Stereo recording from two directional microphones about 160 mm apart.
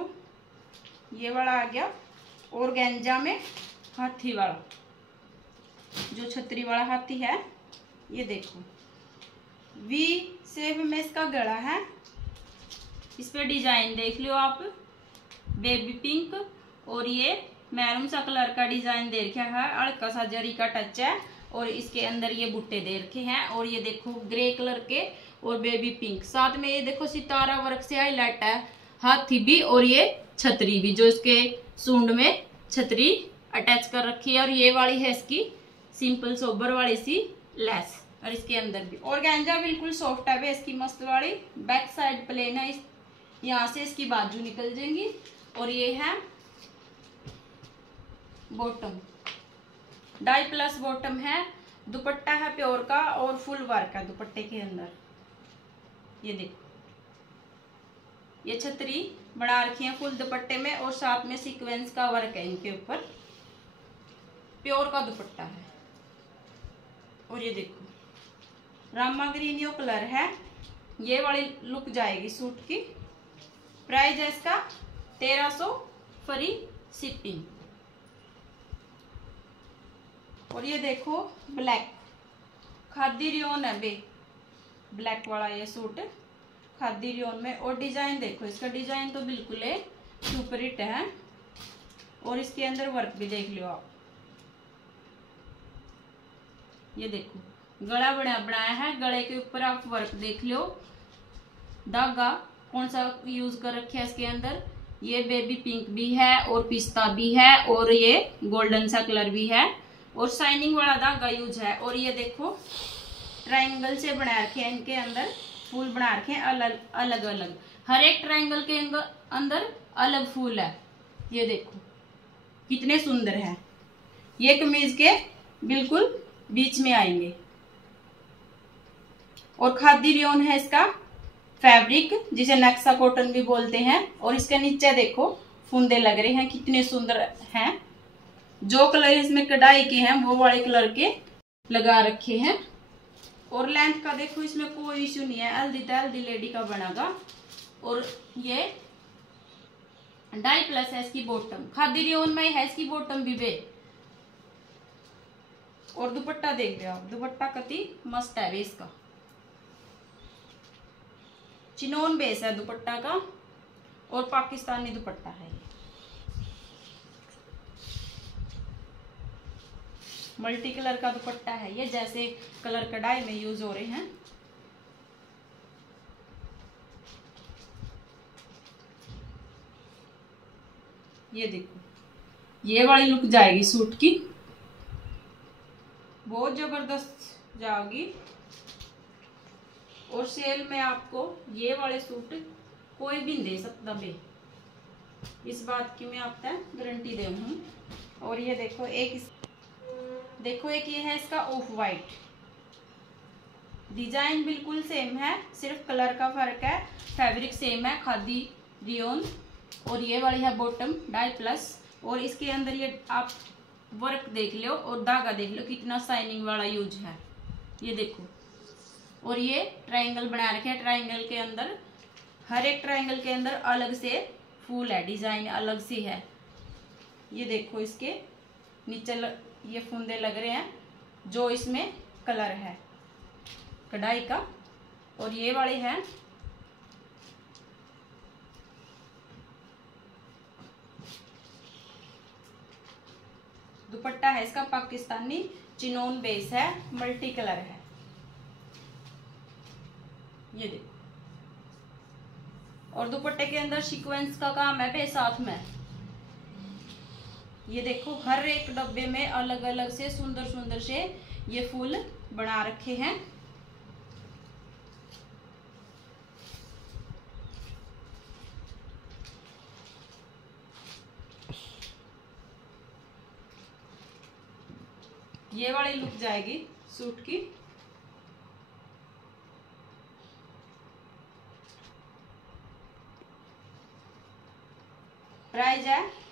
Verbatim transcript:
ये वाला आ गया ऑर्गेन्जा में हाथी वाला, जो छतरी वाला हाथी है। ये देखो वी शेप में इसका गला है। इस पे डिजाइन देख लो आप, बेबी पिंक और ये मैरून सा कलर का डिजाइन दे रखा है, हल्का सा जरी का टच है और इसके अंदर ये बूटे दे रखे हैं। और ये देखो ग्रे कलर के और बेबी पिंक, साथ में ये देखो सितारा वर्क से हाईलाइट है, हाथी भी और ये छतरी भी, जो इसके सूंड में छतरी अटैच कर रखी है। और ये वाली है इसकी सिंपल सोबर वाली सी लेस, और इसके अंदर भी ऑर्गेन्जा बिल्कुल सॉफ्ट है इसकी, मस्त वाली। बैक साइड प्लेन है, यहाँ से इसकी बाजू निकल जाएंगी। और ये है बॉटम, डाई प्लस बॉटम है। दुपट्टा है प्योर का और फुल वर्क है दुपट्टे के अंदर। ये देखो ये छतरी बना रखी है फुल दुपट्टे में और साथ में सीक्वेंस का वर्क है इनके ऊपर, प्योर का दुपट्टा है। और ये देखो रामा ग्रीन यो कलर है, ये वाली लुक जाएगी सूट की। प्राइस है इसका तेरह सौ फ्री शिपिंग। और ये देखो ब्लैक खादी रियोन है बे, ब्लैक वाला ये सूट खादी रियोन में। और डिजाइन देखो इसका, डिजाइन तो बिल्कुल है सुपर हिट है। और इसके अंदर वर्क भी देख लो आप, ये देखो गला बना बनाया है, गले के ऊपर आप वर्क देख लो, धागा कौन सा यूज कर रखे है इसके अंदर। ये बेबी पिंक भी है और पिस्ता भी है और ये गोल्डन सा कलर भी है और शाइनिंग वाला धागा यूज है। और ये देखो ट्रायंगल से बना रखे हैं, इनके अंदर फूल बना रखे हैं अलग अलग अलग, हर एक ट्रायंगल के अंदर अलग फूल है। ये देखो कितने सुंदर है, ये कमीज के बिल्कुल बीच में आएंगे। और खादी रियोन है इसका फैब्रिक, जिसे नक्शा कॉटन भी बोलते हैं। और इसके नीचे देखो फुंदे लग रहे हैं, कितने सुंदर हैं। जो कलर इसमें कढ़ाई के हैं वो वाले कलर के लगा रखे हैं। और लेंथ का देखो इसमें कोई इश्यू नहीं है, हल्दी तो हल्दी लेडी का बनेगा। और ये डाई प्लस है इसकी बॉटम, खादी रियोन में है इसकी बॉटम भी बे। और दुपट्टा देख रहे हो आप, दुपट्टा कति मस्त है इसका, चिनोन बेस है दुपट्टा का और पाकिस्तानी दुपट्टा है। मल्टी कलर का दुपट्टा है ये, जैसे कलर कढ़ाई में यूज हो रहे हैं। ये देखो ये वाली लुक जाएगी सूट की, बहुत जबरदस्त जाओगी। और सेल में आपको ये वाले सूट कोई भी दे सकता बे, इस बात की मैं आपको गारंटी दे हूँ। और ये देखो एक देखो एक ये है इसका ऑफ वाइट, डिजाइन बिल्कुल सेम है, सिर्फ कलर का फर्क है, फैब्रिक सेम है खादी रियोन। और ये वाली है बॉटम डाई प्लस। और इसके अंदर ये आप वर्क देख लो और धागा देख लो कितना शाइनिंग वाला यूज है। ये देखो और ये ट्रायंगल बना रखे हैं, ट्रायंगल के अंदर हर एक ट्रायंगल के अंदर अलग से फूल है, डिजाइन अलग सी है। ये देखो इसके नीचे ल, ये फुंदे लग रहे हैं, जो इसमें कलर है कढ़ाई का। और ये वाले हैं दुपट्टा है इसका पाकिस्तानी, चिनोन बेस है, मल्टी कलर है। ये देखो और दुपट्टे के अंदर सीक्वेंस का काम है बे साथ में। ये देखो हर एक डब्बे में अलग अलग से सुंदर सुंदर से ये फूल बना रखे हैं। ये वाली लुक जाएगी सूट की। प्राइस है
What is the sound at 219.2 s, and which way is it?
A woman's voice, centre (ahead or behind).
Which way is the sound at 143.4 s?
10° right (ahead or behind).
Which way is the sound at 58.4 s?
5° left (ahead or behind).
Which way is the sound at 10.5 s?
5° left (ahead or behind).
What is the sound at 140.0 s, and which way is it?
A woman's voice, 10° right (ahead or behind).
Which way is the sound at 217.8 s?
5° left (ahead or behind).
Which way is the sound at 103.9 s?
5° left (ahead or behind).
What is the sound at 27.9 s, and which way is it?
A woman's voice, 5° right (ahead or behind).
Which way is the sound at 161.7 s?
Centre (ahead or behind).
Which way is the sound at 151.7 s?
10° left (ahead or behind).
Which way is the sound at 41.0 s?
Centre (ahead or behind).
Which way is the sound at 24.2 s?
5° left (ahead or behind).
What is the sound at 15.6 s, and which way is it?
A woman's voice, 5° left (ahead or behind).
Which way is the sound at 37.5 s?
5° left (ahead or behind).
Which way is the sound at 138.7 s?
5° left (ahead or behind).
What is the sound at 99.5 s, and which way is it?
A woman's voice, 5° left (ahead or behind).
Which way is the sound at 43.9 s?
Centre (ahead or behind).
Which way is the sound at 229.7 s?
5° left (ahead or behind).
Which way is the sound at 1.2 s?
5° left (ahead or behind).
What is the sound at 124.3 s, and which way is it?
Speech, 5° left (ahead or behind).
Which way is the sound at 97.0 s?
5° left (ahead or behind).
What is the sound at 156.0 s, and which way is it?
A woman's voice, centre (ahead or behind).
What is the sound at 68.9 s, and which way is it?
A woman's voice, centre (ahead or behind).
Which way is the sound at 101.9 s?
Centre (ahead or behind).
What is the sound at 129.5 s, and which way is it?
A woman's voice, 10° left (ahead or behind).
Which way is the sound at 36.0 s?
5° left (ahead or behind).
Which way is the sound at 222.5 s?
5° left (ahead or behind).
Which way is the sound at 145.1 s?
5° left (ahead or behind).